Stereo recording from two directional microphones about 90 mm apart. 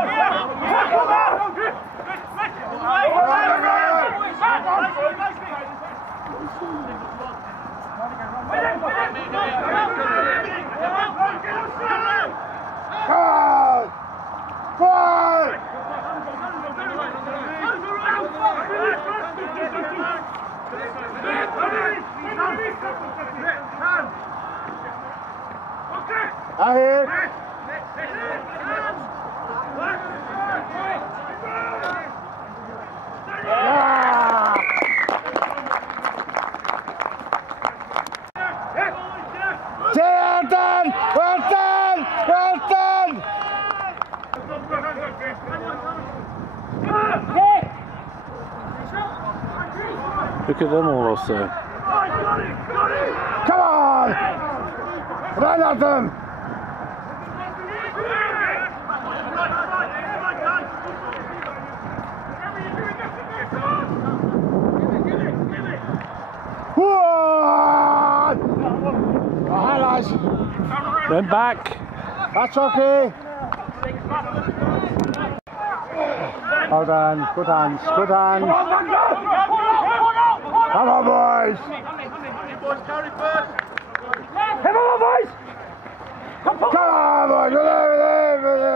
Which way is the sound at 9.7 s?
15° left (ahead or behind).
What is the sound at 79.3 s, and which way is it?
Chatter, 5° left (ahead or behind).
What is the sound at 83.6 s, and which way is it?
Run, 5° left (ahead or behind).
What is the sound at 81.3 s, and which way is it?
A man's voice, 70° right (ahead or behind).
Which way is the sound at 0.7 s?
20° left (ahead or behind).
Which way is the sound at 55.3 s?
60° right (ahead or behind).